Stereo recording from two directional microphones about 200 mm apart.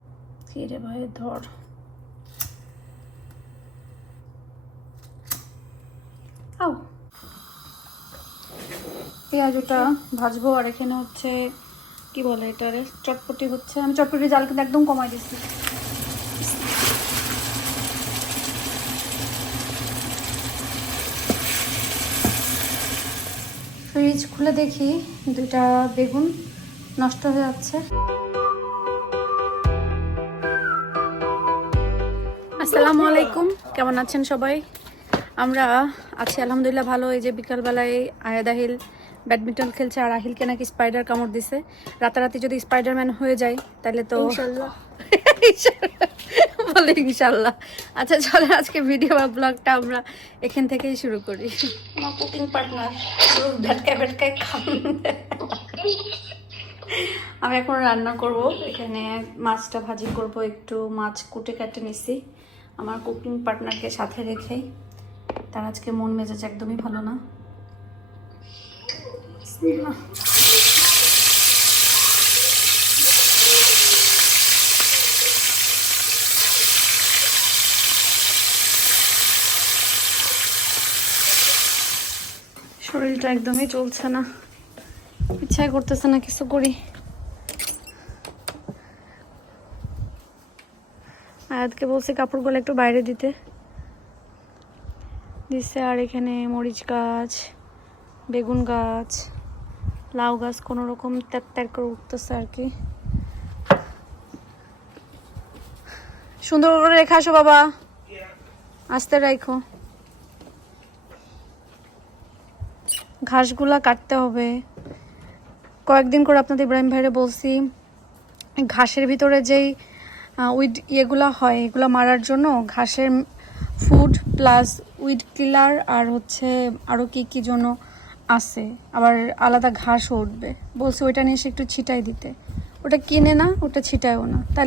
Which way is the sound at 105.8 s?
15° right (ahead or behind).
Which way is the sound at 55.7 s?
Centre (ahead or behind).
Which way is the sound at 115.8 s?
15° right (ahead or behind).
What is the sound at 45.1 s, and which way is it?
A woman's voice, 5° right (ahead or behind).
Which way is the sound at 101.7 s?
15° right (ahead or behind).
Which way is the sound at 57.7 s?
Centre (ahead or behind).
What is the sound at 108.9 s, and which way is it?
Speech, 20° right (ahead or behind).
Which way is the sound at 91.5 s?
10° right (ahead or behind).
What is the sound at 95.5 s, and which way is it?
Speech, 5° right (ahead or behind).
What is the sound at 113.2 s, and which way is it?
A woman's voice, 15° right (ahead or behind).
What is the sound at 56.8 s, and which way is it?
A woman's voice, 5° right (ahead or behind).